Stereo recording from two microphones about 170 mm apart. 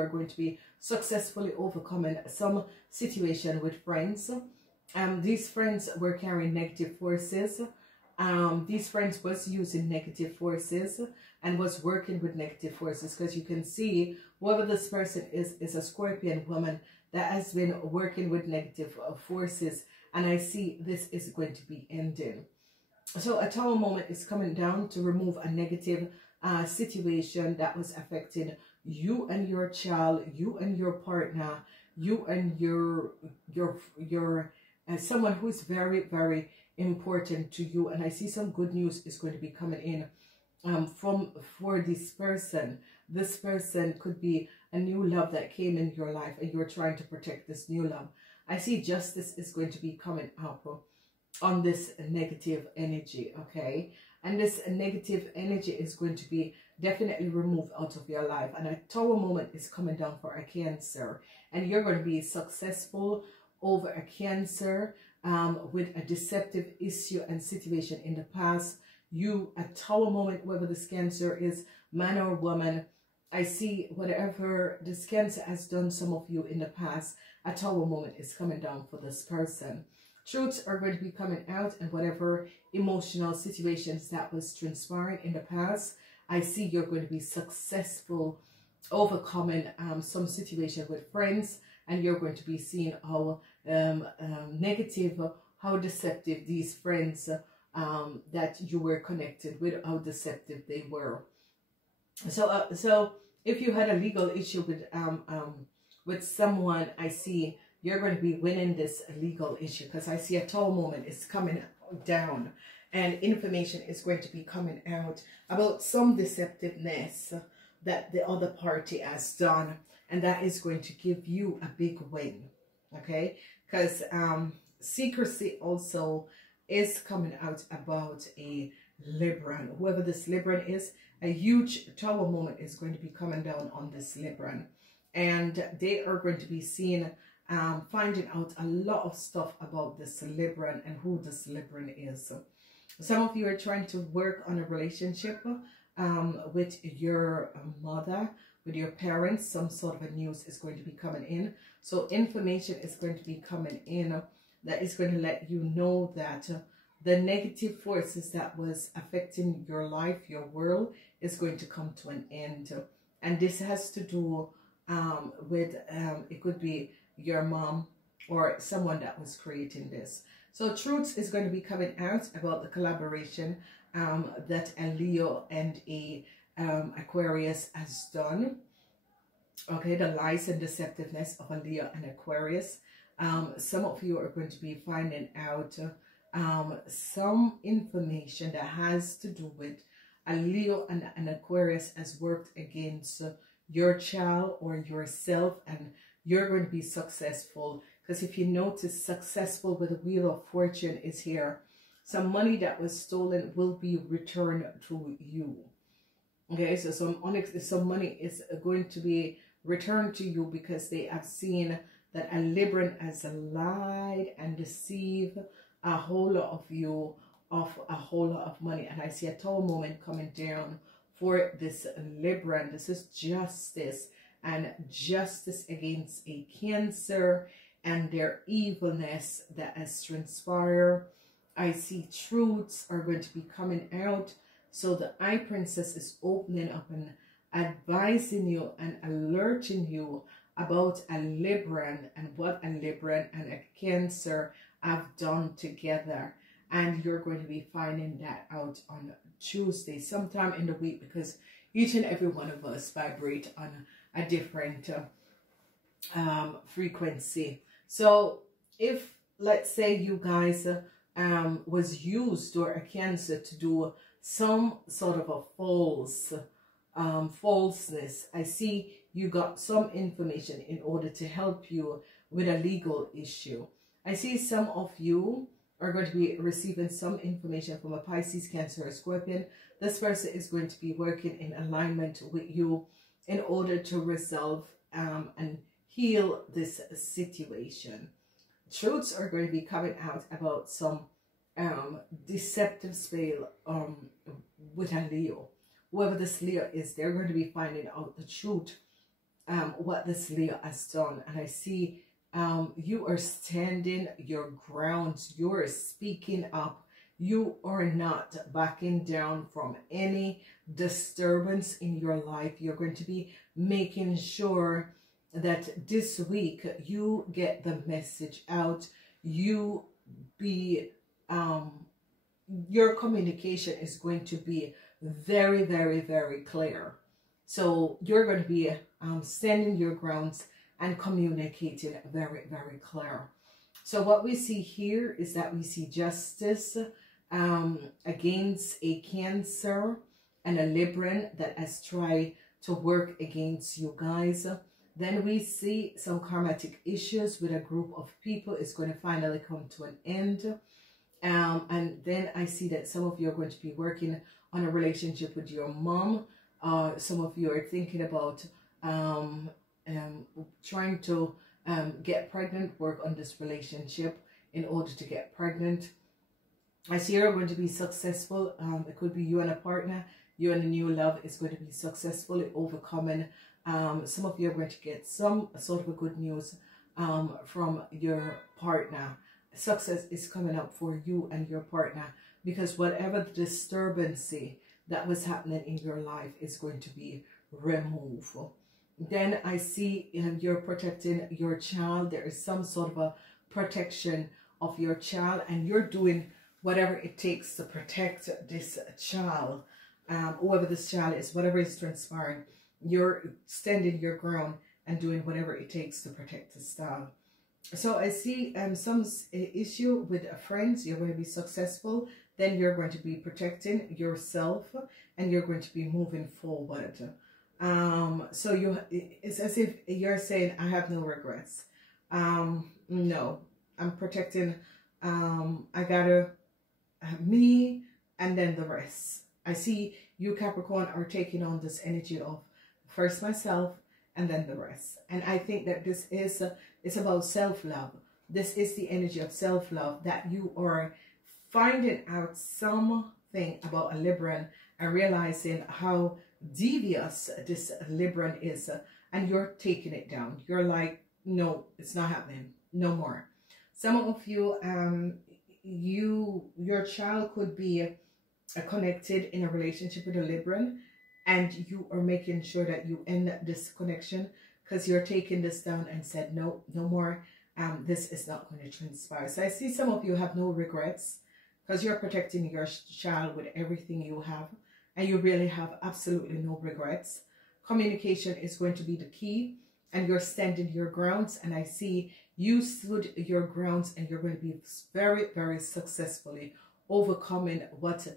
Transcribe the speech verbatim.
are going to be successfully overcoming some situation with friends. Um, these friends were carrying negative forces. Um, these friends was using negative forces and was working with negative forces, because you can see whoever this person is, is a Scorpion woman that has been working with negative forces. And I see this is going to be ending. So a Tower moment is coming down to remove a negative uh, situation that was affecting you and your child, you and your partner, you and your, your, your, uh, someone who is very, very important to you. And I see some good news is going to be coming in um, from, for this person. This person could be a new love that came in your life and you're trying to protect this new love. I see justice is going to be coming up on this negative energy, okay? And this negative energy is going to be definitely removed out of your life. And a Tower moment is coming down for a Cancer. And you're going to be successful over a Cancer um, with a deceptive issue and situation in the past. You, a Tower moment, whether this Cancer is man or woman, I see whatever this Cancer has done some of you in the past, a Tower moment is coming down for this person. Truths are going to be coming out, and whatever emotional situations that was transpiring in the past, I see you're going to be successful overcoming um, some situation with friends, and you're going to be seeing how um, um, negative, how deceptive these friends um, that you were connected with, how deceptive they were. So, uh, so if you had a legal issue with um, um, with someone, I see you're going to be winning this legal issue, because I see a Tower moment is coming down and information is going to be coming out about some deceptiveness that the other party has done, and that is going to give you a big win, okay? Because um, secrecy also is coming out about a Libran. Whoever this Libran is, a huge Tower moment is going to be coming down on this Libran, and they are going to be seeing Um, finding out a lot of stuff about this Libran and who this Libran is. Some of you are trying to work on a relationship um, with your mother, with your parents. Some sort of a news is going to be coming in. So information is going to be coming in that is going to let you know that uh, the negative forces that was affecting your life, your world, is going to come to an end. And this has to do um, with, um, it could be your mom or someone that was creating this. So truths is going to be coming out about the collaboration um, that a Leo and a um, Aquarius has done. Okay, the lies and deceptiveness of a Leo and Aquarius. Um, some of you are going to be finding out um, some information that has to do with a Leo and an Aquarius has worked against your child or yourself, and you're going to be successful. Because if you notice, successful with the Wheel of Fortune is here. Some money that was stolen will be returned to you. Okay, so some, some money is going to be returned to you because they have seen that a Libran has lied and deceived a whole lot of you of a whole lot of money. And I see a Tower moment coming down for this Libran. This is justice. And justice against a Cancer and their evilness that has transpired. I see truths are going to be coming out. So the Eye Princess is opening up and advising you and alerting you about a Libran and what a Libran and a Cancer have done together. And you're going to be finding that out on Tuesday, sometime in the week, because each and every one of us vibrate on a different uh, um, frequency. So if, let's say, you guys uh, um, was used, or a Cancer, to do some sort of a false um, falseness, I see you got some information in order to help you with a legal issue. I see some of you are going to be receiving some information from a Pisces, Cancer, or Scorpion. This person is going to be working in alignment with you in order to resolve um, and heal this situation. Truths are going to be coming out about some um, deceptive spell um, with a Leo. Whoever this Leo is, they're going to be finding out the truth, um, what this Leo has done. And I see um, you are standing your grounds. You're speaking up. You are not backing down from any disturbance in your life. You're going to be making sure that this week you get the message out. You be, um, your communication is going to be very, very, very clear. So you're going to be um, standing your grounds and communicating very, very clear. So what we see here is that we see justice um, against a Cancer and a Libran that has tried to work against you guys. Then we see some karmatic issues with a group of people is going to finally come to an end. Um, and then I see that some of you are going to be working on a relationship with your mom. Uh, some of you are thinking about um, um, trying to um, get pregnant, work on this relationship in order to get pregnant. I see you're going to be successful. Um, it could be you and a partner. You and a new love is going to be successfully overcoming. Um, some of you are going to get some sort of good news um, from your partner. Success is coming up for you and your partner, because whatever the disturbance that was happening in your life is going to be removed. Then I see um, you're protecting your child. There is some sort of a protection of your child, and you're doing whatever it takes to protect this child. Um, whoever this child is, whatever is transpiring, you're standing your ground and doing whatever it takes to protect this child. So I see um, some issue with friends. You're going to be successful. Then you're going to be protecting yourself, and you're going to be moving forward. Um, so you, it's as if you're saying, I have no regrets. Um, no, I'm protecting. Um, I gotta uh, me and then the rest. I see you, Capricorn, are taking on this energy of first myself and then the rest. And I think that this is uh, it's about self-love. This is the energy of self-love, that you are finding out something about a Libran and realizing how devious this Libran is, uh, and you're taking it down. You're like, no, it's not happening. No more. Some of you, um, you, your child could be uh, connected in a relationship with a Libran, and you are making sure that you end this connection because you're taking this down and said, no, no more. Um, this is not going to transpire. So I see some of you have no regrets because you're protecting your child with everything you have, and you really have absolutely no regrets. Communication is going to be the key, and you're standing your grounds, and I see you stood your grounds, and you're going to be very, very successfully overcoming what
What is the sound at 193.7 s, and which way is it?
Speech, 50° left (ahead or behind).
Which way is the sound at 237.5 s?
45° left (ahead or behind).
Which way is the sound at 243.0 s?
50° left (ahead or behind).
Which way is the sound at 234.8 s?
50° left (ahead or behind).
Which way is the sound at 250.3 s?
45° left (ahead or behind).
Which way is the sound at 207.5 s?
45° left (ahead or behind).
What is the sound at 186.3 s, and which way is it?
Speech, 50° left (ahead or behind).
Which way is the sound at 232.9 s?
45° left (ahead or behind).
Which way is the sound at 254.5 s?
45° left (ahead or behind).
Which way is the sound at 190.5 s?
50° left (ahead or behind).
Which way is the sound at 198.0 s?
45° left (ahead or behind).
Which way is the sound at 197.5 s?
35° left (ahead or behind).